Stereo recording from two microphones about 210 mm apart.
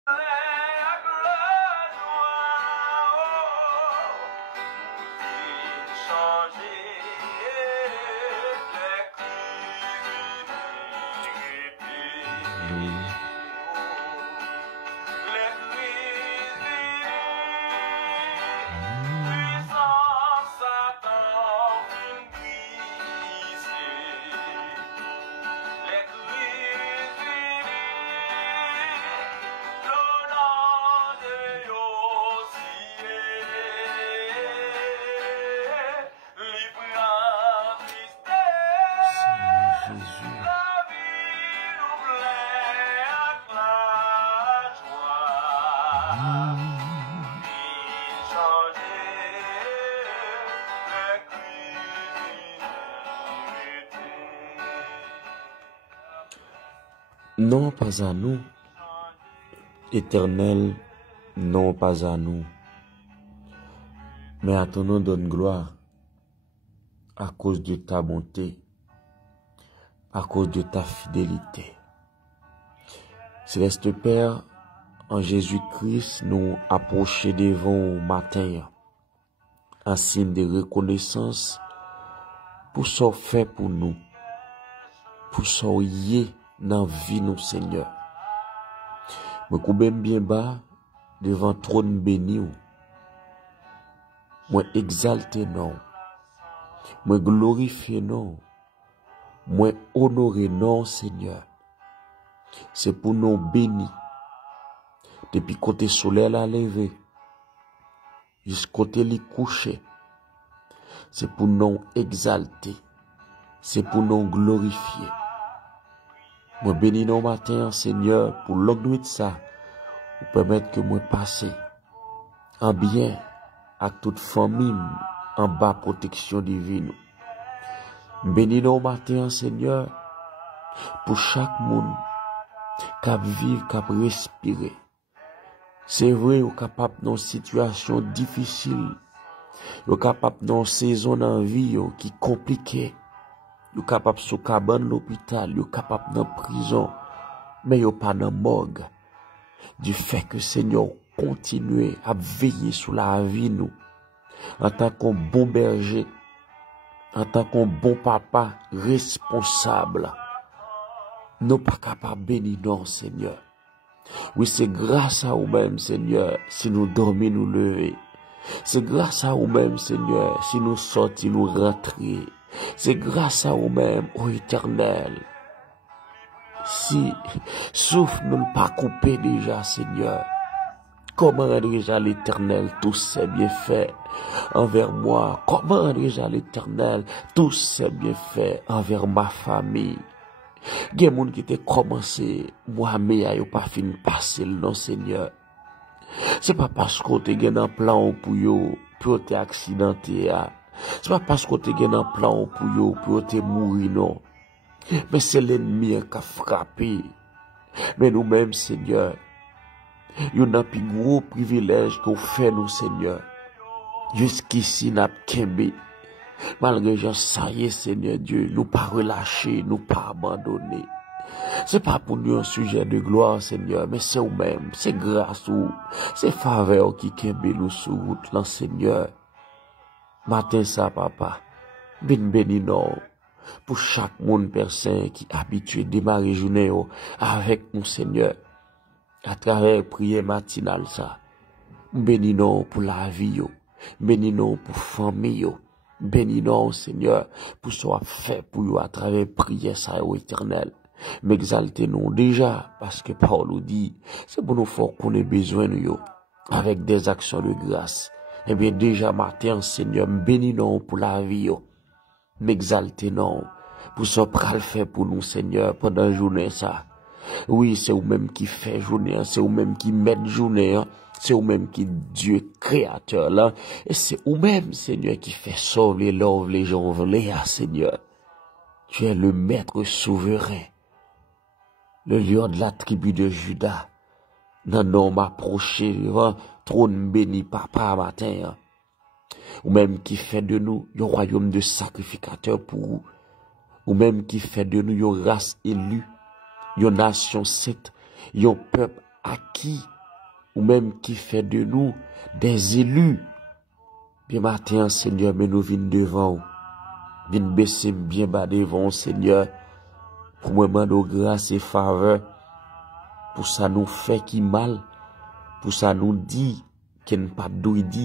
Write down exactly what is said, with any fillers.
Non pas à nous, Éternel, non pas à nous, mais à ton nom donne gloire à cause de ta bonté, à cause de ta fidélité. Céleste Père, en Jésus-Christ, nous approchons devant au matin, un signe de reconnaissance pour ce fait pour nous, pour ce yé dans la vie nous, Seigneur. Je me bien bas devant trône béni. Moi exalté non. Moi glorifié non. Moi honoré non, Seigneur. C'est pour nous bénis. Depuis côté soleil la levé, jusqu'au côté li couché. C'est pour nous exalter. C'est pour nous glorifier. Moi bénis nos matins, Seigneur, pour longue nuit de ça, pour permettre que moi passe en bien avec toute famille en bas protection divine. Bénis nos matins, Seigneur, pour chaque monde qui vit, qui respirer. C'est vrai, ou capable dans une situation difficile, ou capable dans une saison de vie qui est compliquée. Yo capable sous cabane l'hôpital, yo capable dans prison, mais yo pas dans morgue. Du fait que Seigneur continue à veiller sur la vie nous, en tant qu'un bon berger, en tant qu'un bon papa responsable, nous pas capable bénir non, Seigneur. Oui, c'est grâce à vous-même, Seigneur, si nous dormons, nous lever. C'est grâce à vous-même, Seigneur, si nous sortons, nous rentrons. C'est grâce à vous-même, ô Éternel. Si souffle nous pas coupé déjà, Seigneur, comment rendrai-je à l'Éternel tous ses bienfaits envers moi? Comment rendrai-je à l'Éternel tous ses bienfaits envers ma famille? Il y a des gens qui ont commencé, moi, mais ils n'ont pas fini de passer le nom, Seigneur. Ce n'est pas parce que tu as un plan pour eux, pour te accidenté. Ce n'est pas parce que tu as un plan pour eux, pour te mourir, non. Mais c'est l'ennemi qui a frappé. Mais nous-mêmes, Seigneur, il y a un plus gros privilège que vous faites, nous, Seigneur. Jusqu'ici, nous avons malgré que ça y est, Seigneur Dieu, nous pas relâcher, nous pas abandonner. C'est pas pour nous un sujet de gloire, Seigneur, mais c'est vous-même, c'est grâce ou, c'est faveur qui kembe nous sur route, là, Seigneur. Matin ça, papa, ben béni non, pour chaque monde personne qui est habitué de démarrer journée avec nous, Seigneur, à travers prière matinale ça. Béni non pour la vie, béni non pour famille, béni non, Seigneur, pour ce qu'on fait pour nous à travers prière ça, ô Éternel. M'exalter nous déjà, parce que Paul dit, c'est pour nous faire qu'on ait besoin de nous, avec des actions de grâce. Eh bien, déjà matin, Seigneur, béni non pour la vie, m'exalter non, pour ce qu'on fait pour nous, Seigneur, pendant la journée ça. Oui, c'est vous-même qui fait journée, c'est vous-même qui met journée, c'est vous-même qui Dieu créateur là, et c'est vous-même, Seigneur, qui fait sauver l'œuvre les gens veulent, Seigneur. Tu es le maître souverain, le lion de la tribu de Juda. Non, non, m'approcher devant trône béni papa matin. Ou même qui fait de nous un royaume de sacrificateurs pour vous. Ou même qui fait de nous une race élue, une nation sainte, un peuple acquis. Ou même qui fait de nous des élus. Bien matin, Seigneur, mais nous venons devant vous. Vin baisser bien bas devant, Seigneur, pour me demander grâce et faveur, pour ça nous fait qui mal, pour ça nous dit qu'il n'y a pas de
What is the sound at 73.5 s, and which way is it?
Speech, 25° right (ahead or behind).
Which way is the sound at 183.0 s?
40° right (ahead or behind).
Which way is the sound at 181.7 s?
20° right (ahead or behind).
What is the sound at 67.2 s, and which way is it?
Speech, 20° right (ahead or behind).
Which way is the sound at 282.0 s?
25° right (ahead or behind).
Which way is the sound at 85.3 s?
25° right (ahead or behind).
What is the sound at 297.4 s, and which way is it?
Speech, 20° right (ahead or behind).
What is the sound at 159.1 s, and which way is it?
Speech, 40° right (ahead or behind).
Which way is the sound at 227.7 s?
40° right (ahead or behind).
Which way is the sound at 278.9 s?
25° right (ahead or behind).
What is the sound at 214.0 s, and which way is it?
Speech, 35° right (ahead or behind).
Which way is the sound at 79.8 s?
25° right (ahead or behind).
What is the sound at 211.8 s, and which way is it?
Speech, 40° right (ahead or behind).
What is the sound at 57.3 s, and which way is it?
Speech, 20° right (ahead or behind).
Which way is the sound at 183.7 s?
25° right (ahead or behind).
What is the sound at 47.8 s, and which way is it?
Music, 65° right (ahead or behind).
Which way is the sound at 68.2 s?
15° right (ahead or behind).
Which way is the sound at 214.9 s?
15° right (ahead or behind).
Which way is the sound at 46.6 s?
50° right (ahead or behind).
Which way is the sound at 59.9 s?
30° right (ahead or behind).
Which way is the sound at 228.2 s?
25° right (ahead or behind).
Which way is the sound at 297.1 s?
40° right (ahead or behind).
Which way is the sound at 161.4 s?
20° right (ahead or behind).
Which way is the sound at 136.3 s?
20° right (ahead or behind).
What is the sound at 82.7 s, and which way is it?
Speech, 25° right (ahead or behind).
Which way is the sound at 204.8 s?
20° right (ahead or behind).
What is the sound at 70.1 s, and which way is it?
Speech, 25° right (ahead or behind).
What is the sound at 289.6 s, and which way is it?
Speech, 20° right (ahead or behind).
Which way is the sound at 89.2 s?
25° right (ahead or behind).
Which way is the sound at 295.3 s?
20° right (ahead or behind).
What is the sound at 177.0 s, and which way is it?
Speech, 20° right (ahead or behind).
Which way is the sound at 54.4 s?
65° right (ahead or behind).